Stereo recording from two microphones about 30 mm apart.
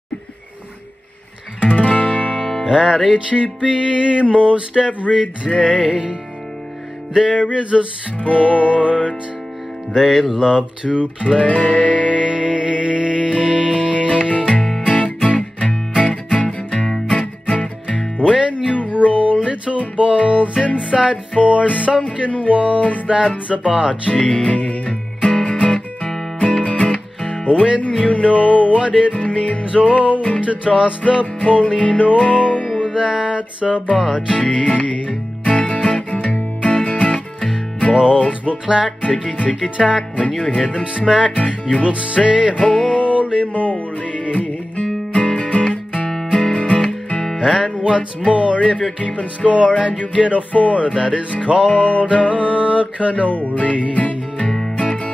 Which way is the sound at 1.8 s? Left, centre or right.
Left.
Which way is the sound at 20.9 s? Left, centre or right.
Centre.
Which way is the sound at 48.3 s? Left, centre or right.
Right.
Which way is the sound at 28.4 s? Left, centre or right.
Right.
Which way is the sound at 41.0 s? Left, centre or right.
Right.